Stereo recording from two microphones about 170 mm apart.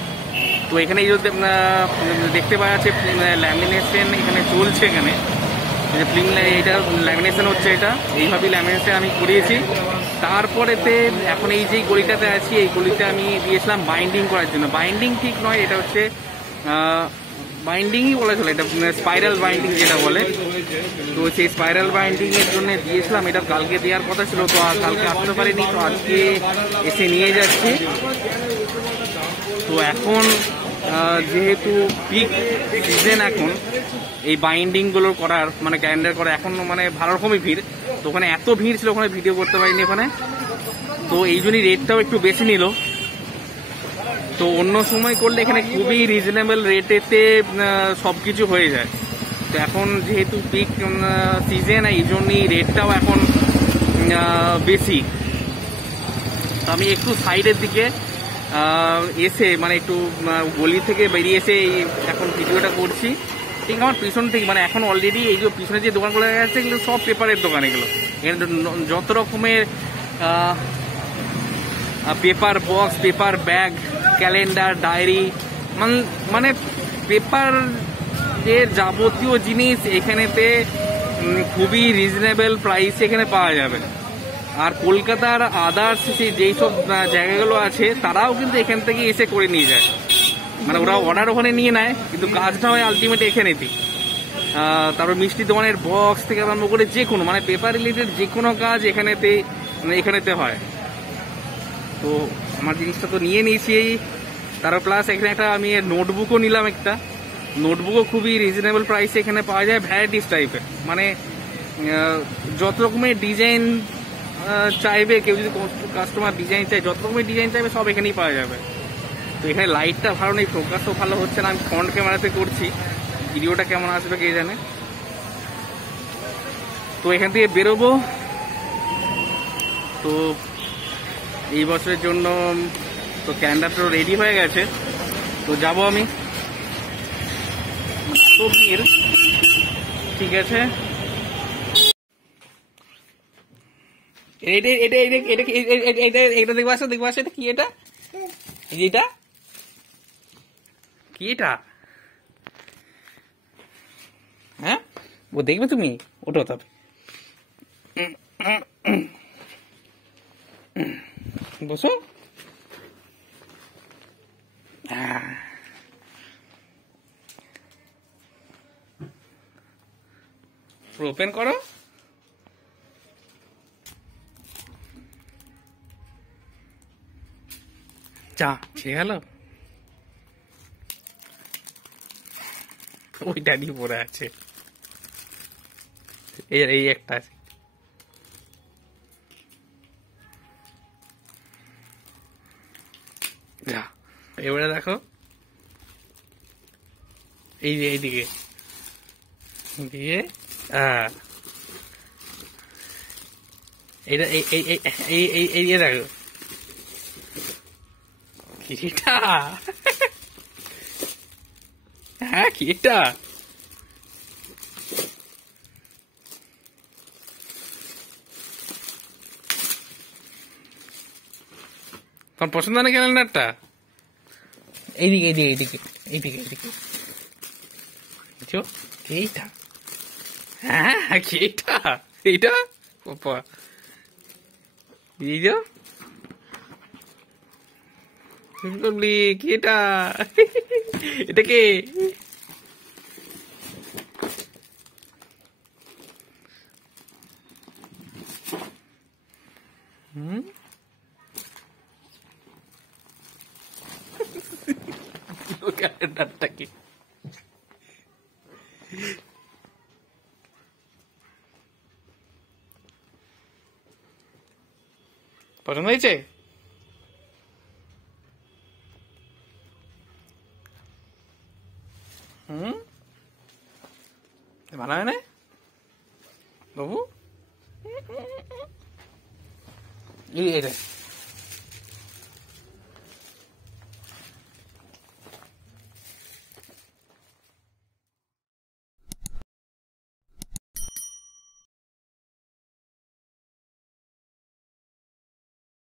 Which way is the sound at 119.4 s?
Centre (ahead or behind).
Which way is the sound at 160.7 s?
70° left (ahead or behind).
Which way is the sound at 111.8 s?
Centre (ahead or behind).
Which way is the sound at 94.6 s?
Centre (ahead or behind).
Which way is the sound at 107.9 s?
Centre (ahead or behind).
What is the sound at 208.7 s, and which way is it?
Speech, 10° left (ahead or behind).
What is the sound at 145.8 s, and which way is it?
Speech, 35° left (ahead or behind).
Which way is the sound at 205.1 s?
15° left (ahead or behind).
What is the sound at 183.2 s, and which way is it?
Speech, 15° left (ahead or behind).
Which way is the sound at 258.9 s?
15° left (ahead or behind).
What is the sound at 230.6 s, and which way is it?
Speech, 5° left (ahead or behind).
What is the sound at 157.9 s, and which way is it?
Throat clearing, 60° left (ahead or behind).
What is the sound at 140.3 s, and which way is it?
Speech, centre (ahead or behind).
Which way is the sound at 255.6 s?
20° right (ahead or behind).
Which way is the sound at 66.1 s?
Centre (ahead or behind).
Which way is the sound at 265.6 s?
5° left (ahead or behind).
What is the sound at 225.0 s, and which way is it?
Speech, 25° left (ahead or behind).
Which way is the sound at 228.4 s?
20° left (ahead or behind).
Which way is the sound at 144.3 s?
Centre (ahead or behind).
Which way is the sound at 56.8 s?
5° right (ahead or behind).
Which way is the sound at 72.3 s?
Centre (ahead or behind).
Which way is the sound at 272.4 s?
Centre (ahead or behind).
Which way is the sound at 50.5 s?
Centre (ahead or behind).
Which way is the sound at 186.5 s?
20° left (ahead or behind).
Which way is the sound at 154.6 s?
20° left (ahead or behind).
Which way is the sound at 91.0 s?
Centre (ahead or behind).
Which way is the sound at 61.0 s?
Centre (ahead or behind).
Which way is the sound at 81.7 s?
Centre (ahead or behind).